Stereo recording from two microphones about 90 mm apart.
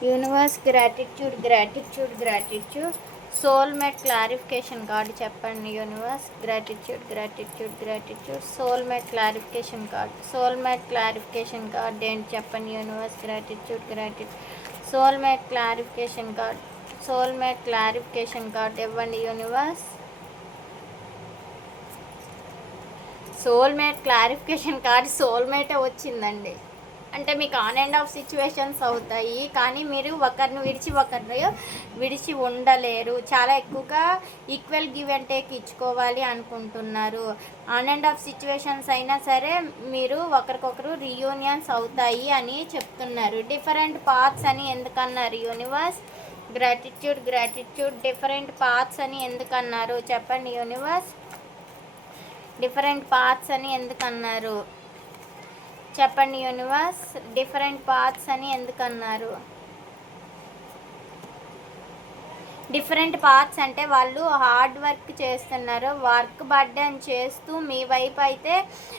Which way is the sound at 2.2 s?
25° right (ahead or behind).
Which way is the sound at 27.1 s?
15° right (ahead or behind).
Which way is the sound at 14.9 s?
15° right (ahead or behind).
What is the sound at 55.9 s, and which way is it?
A woman's voice, 15° right (ahead or behind).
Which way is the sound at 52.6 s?
15° right (ahead or behind).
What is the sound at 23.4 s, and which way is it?
A woman's voice, 20° right (ahead or behind).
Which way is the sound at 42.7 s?
55° right (ahead or behind).